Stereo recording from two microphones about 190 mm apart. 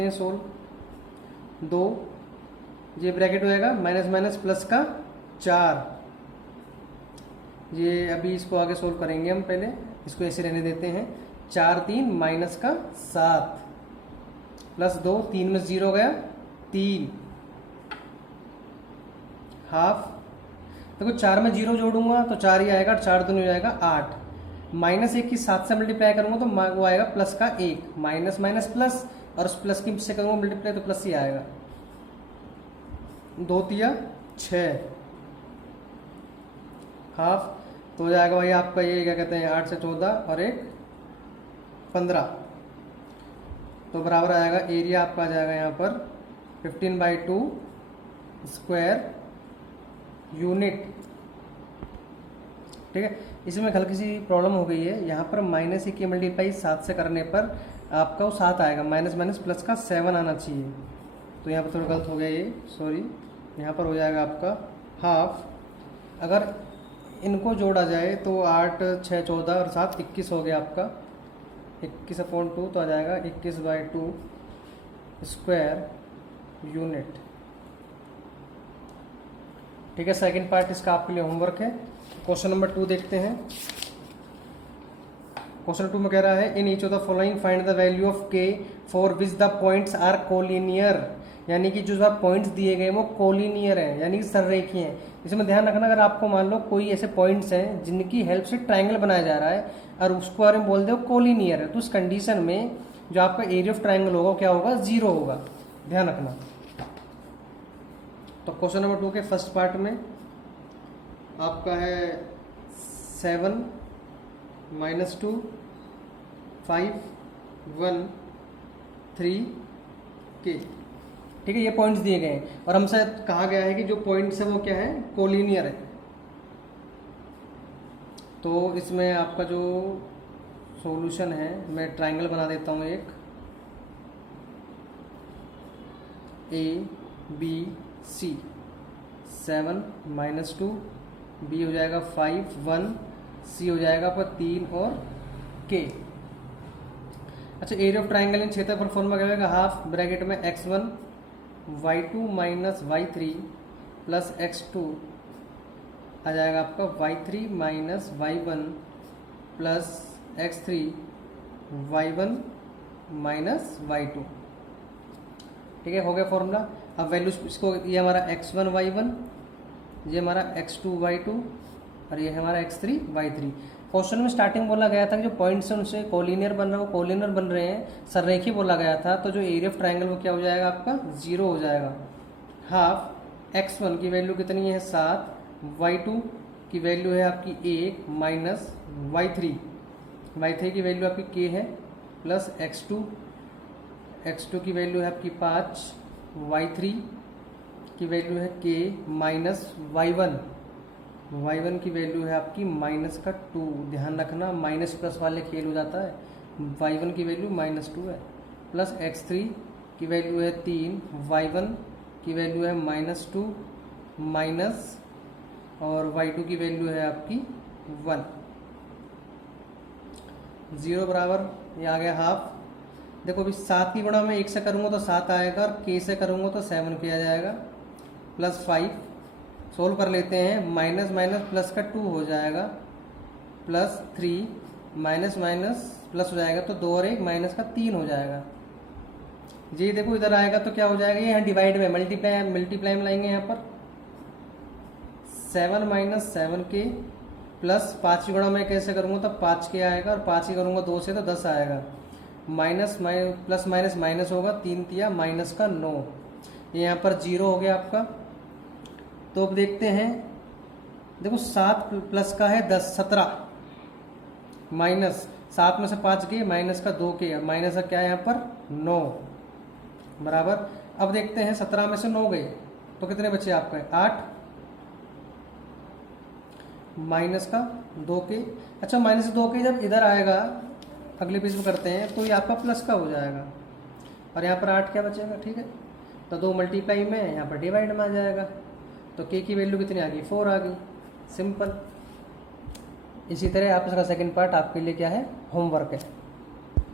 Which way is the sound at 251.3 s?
40° left (ahead or behind).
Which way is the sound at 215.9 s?
40° left (ahead or behind).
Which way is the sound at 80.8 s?
40° left (ahead or behind).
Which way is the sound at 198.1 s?
45° left (ahead or behind).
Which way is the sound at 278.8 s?
35° left (ahead or behind).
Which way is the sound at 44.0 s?
40° left (ahead or behind).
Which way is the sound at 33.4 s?
40° left (ahead or behind).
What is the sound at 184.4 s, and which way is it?
Speech, 40° left (ahead or behind).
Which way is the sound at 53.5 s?
45° left (ahead or behind).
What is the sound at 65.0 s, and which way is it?
Speech, 65° left (ahead or behind).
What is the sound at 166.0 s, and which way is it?
Speech, 40° left (ahead or behind).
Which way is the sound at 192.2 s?
45° left (ahead or behind).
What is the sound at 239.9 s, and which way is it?
Speech, 45° left (ahead or behind).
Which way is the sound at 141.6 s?
45° left (ahead or behind).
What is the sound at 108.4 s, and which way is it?
Speech, 55° left (ahead or behind).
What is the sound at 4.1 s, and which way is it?
A man's voice, 45° left (ahead or behind).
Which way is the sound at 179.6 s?
40° left (ahead or behind).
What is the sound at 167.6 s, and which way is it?
Speech, 65° left (ahead or behind).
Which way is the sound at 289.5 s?
55° left (ahead or behind).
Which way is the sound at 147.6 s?
25° left (ahead or behind).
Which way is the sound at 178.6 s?
25° left (ahead or behind).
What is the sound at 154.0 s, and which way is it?
Speech, 45° left (ahead or behind).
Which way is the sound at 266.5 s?
40° left (ahead or behind).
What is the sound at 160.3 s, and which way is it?
Speech, 45° left (ahead or behind).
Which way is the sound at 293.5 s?
40° left (ahead or behind).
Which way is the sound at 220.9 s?
45° left (ahead or behind).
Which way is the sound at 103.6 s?
30° left (ahead or behind).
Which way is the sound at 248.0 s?
45° left (ahead or behind).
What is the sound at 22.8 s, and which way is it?
A woman's voice, 45° left (ahead or behind).